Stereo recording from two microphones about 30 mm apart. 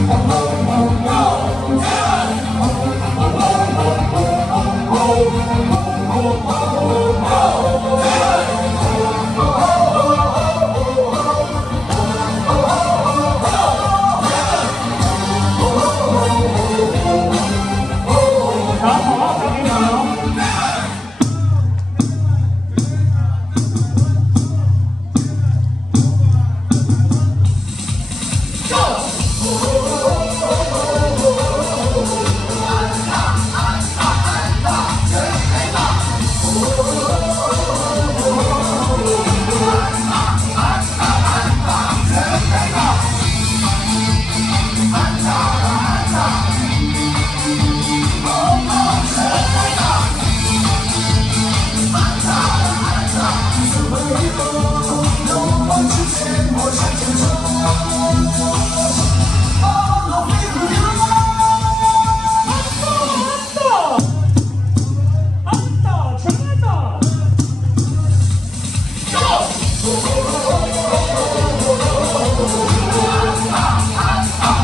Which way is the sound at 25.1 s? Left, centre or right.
Centre.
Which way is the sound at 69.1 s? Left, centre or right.
Centre.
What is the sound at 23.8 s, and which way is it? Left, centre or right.
Music, centre.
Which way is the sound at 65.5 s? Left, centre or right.
Centre.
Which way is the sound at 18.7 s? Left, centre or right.
Centre.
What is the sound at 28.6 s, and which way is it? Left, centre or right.
Music, centre.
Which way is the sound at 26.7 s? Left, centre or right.
Centre.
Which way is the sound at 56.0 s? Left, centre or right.
Centre.